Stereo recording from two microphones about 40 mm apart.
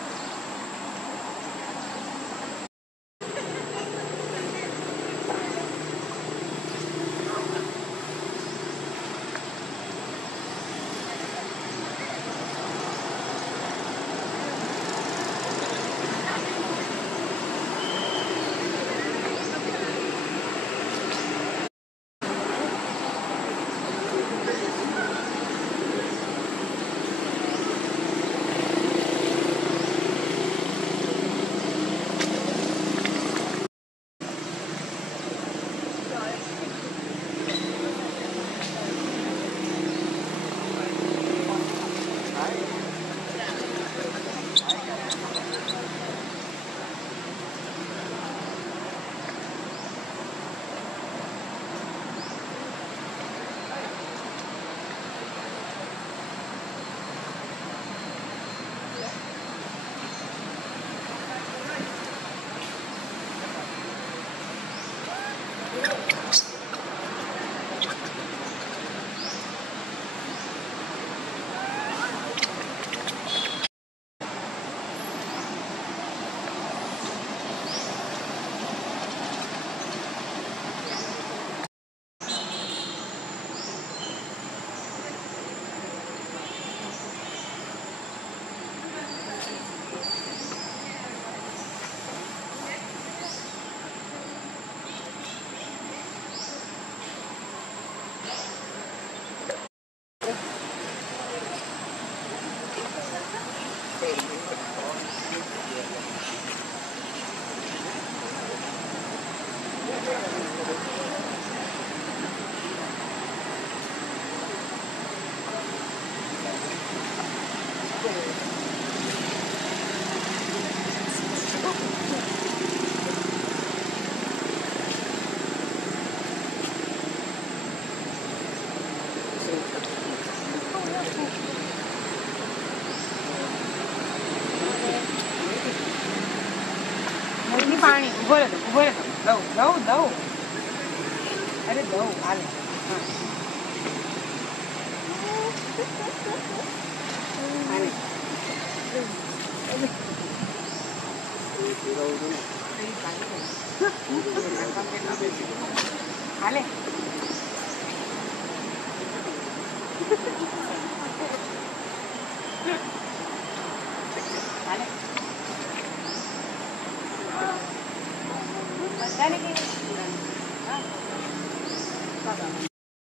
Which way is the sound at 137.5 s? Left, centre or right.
Left.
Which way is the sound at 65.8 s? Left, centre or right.
Right.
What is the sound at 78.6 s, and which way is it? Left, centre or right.
Vehicle, centre.